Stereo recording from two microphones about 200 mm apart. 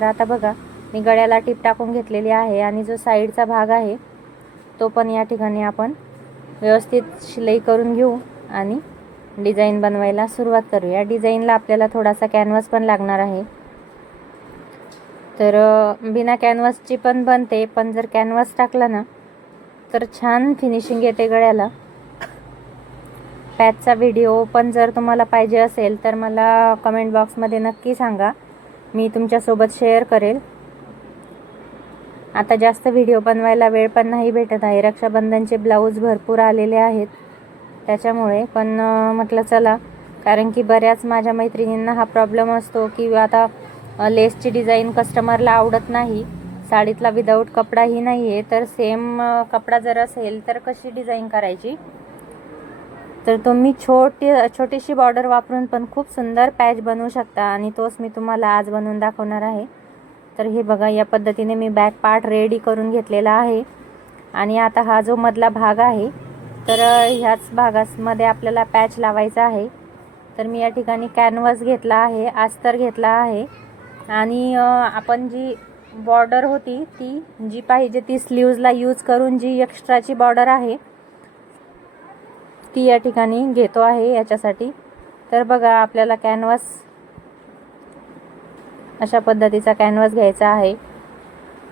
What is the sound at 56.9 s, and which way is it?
A woman's voice, 5° left (ahead or behind).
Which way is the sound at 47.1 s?
5° right (ahead or behind).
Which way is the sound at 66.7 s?
Centre (ahead or behind).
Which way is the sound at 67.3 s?
40° right (ahead or behind).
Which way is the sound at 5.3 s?
Centre (ahead or behind).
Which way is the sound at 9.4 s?
Centre (ahead or behind).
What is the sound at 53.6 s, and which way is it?
Speech, 35° right (ahead or behind).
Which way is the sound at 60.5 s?
35° right (ahead or behind).